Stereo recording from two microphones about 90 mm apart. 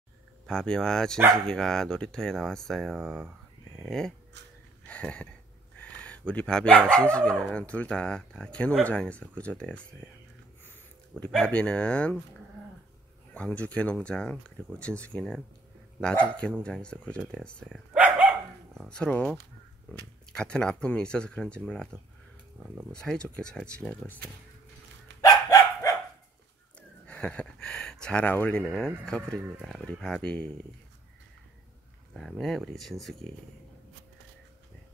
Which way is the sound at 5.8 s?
15° left (ahead or behind).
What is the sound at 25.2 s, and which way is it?
Dog, 40° left (ahead or behind).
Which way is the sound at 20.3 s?
10° left (ahead or behind).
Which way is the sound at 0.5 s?
5° left (ahead or behind).